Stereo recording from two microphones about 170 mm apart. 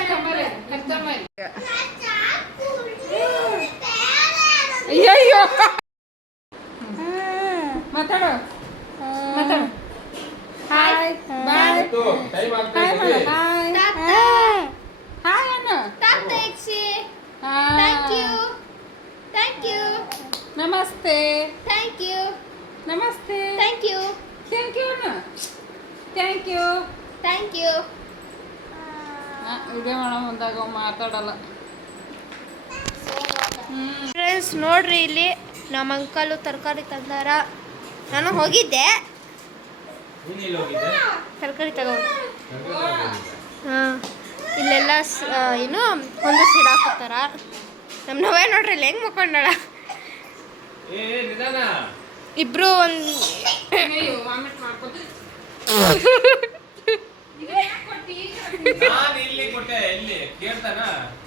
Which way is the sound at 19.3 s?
45° left (ahead or behind).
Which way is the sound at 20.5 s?
25° left (ahead or behind).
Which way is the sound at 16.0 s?
45° left (ahead or behind).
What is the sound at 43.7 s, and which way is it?
A woman's voice, 5° left (ahead or behind).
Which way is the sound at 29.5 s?
25° left (ahead or behind).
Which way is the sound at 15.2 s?
20° left (ahead or behind).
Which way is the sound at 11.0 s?
20° left (ahead or behind).